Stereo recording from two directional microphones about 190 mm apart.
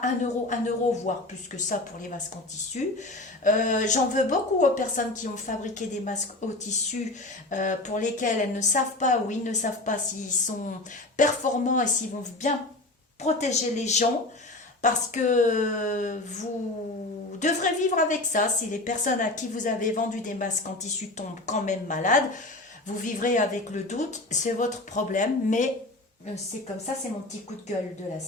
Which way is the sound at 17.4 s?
40° left (ahead or behind).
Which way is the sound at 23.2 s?
40° left (ahead or behind).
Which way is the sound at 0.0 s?
40° left (ahead or behind).